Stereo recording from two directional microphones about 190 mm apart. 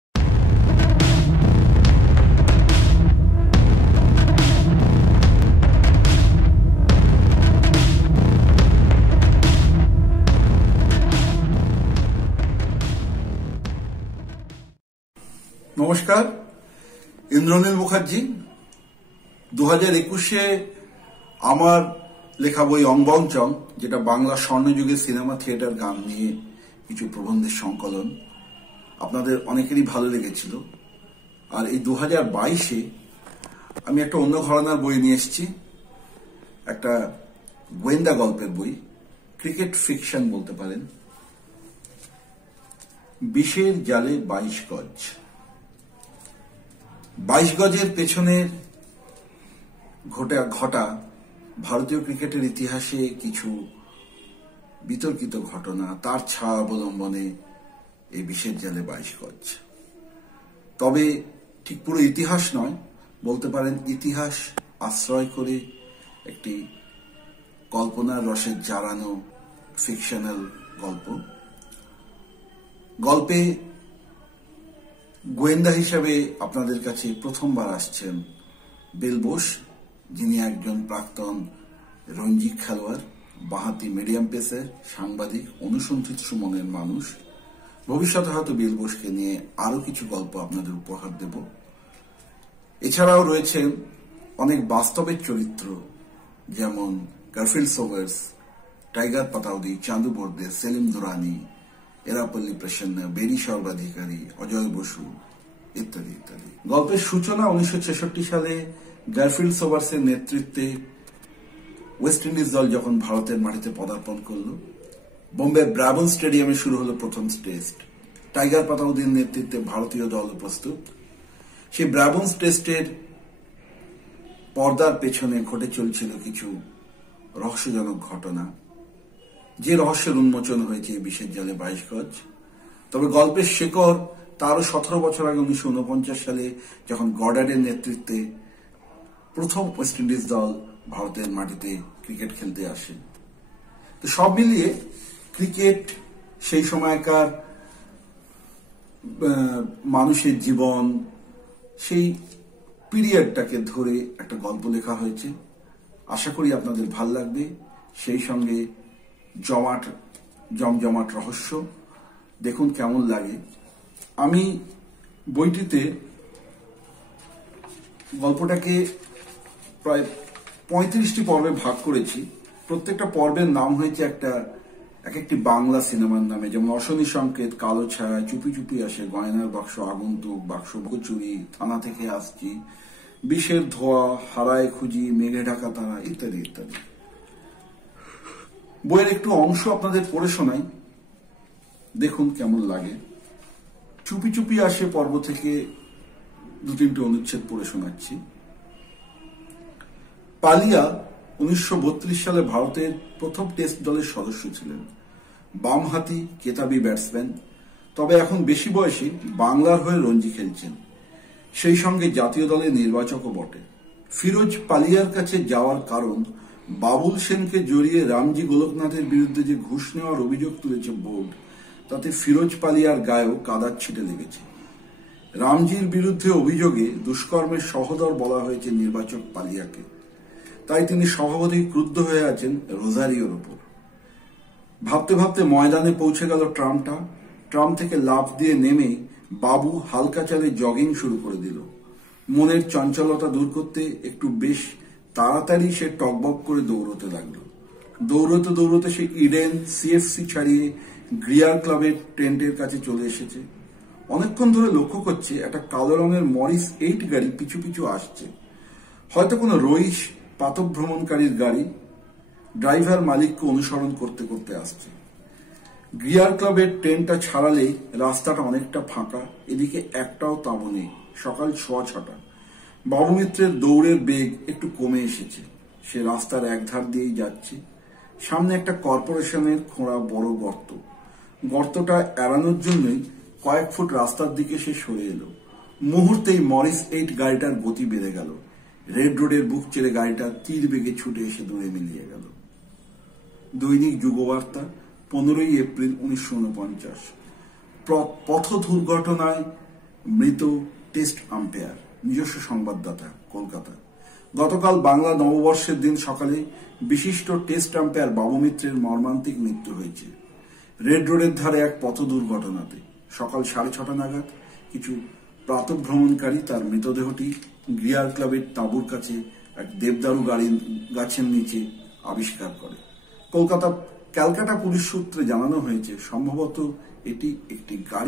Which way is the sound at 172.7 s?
15° left (ahead or behind).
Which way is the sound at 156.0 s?
15° left (ahead or behind).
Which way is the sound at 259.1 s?
15° left (ahead or behind).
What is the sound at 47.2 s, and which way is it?
Speech, 15° left (ahead or behind).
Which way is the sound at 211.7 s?
15° left (ahead or behind).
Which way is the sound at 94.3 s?
15° left (ahead or behind).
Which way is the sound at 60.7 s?
15° left (ahead or behind).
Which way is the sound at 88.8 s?
15° left (ahead or behind).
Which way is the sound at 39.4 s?
15° left (ahead or behind).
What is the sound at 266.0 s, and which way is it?
A man's voice, 10° left (ahead or behind).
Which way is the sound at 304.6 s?
15° left (ahead or behind).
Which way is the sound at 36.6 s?
15° left (ahead or behind).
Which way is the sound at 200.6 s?
15° left (ahead or behind).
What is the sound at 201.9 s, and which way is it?
Speech, 15° left (ahead or behind).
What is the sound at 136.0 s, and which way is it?
A man's voice, 15° left (ahead or behind).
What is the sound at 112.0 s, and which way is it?
Speech, 15° left (ahead or behind).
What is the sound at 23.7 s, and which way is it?
A man's voice, 20° left (ahead or behind).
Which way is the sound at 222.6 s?
15° left (ahead or behind).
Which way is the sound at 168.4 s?
15° left (ahead or behind).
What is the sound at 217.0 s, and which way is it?
A man's voice, 15° left (ahead or behind).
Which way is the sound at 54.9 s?
15° left (ahead or behind).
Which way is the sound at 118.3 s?
15° left (ahead or behind).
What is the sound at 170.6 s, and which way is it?
Speech, 15° left (ahead or behind).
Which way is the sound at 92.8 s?
15° left (ahead or behind).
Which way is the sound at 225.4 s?
15° left (ahead or behind).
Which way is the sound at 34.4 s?
15° left (ahead or behind).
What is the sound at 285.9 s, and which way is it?
A man's voice, 15° left (ahead or behind).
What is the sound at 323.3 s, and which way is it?
A man's voice, 15° left (ahead or behind).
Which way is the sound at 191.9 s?
15° left (ahead or behind).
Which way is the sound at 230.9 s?
15° left (ahead or behind).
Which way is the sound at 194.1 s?
15° left (ahead or behind).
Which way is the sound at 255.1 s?
15° left (ahead or behind).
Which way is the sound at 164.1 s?
15° left (ahead or behind).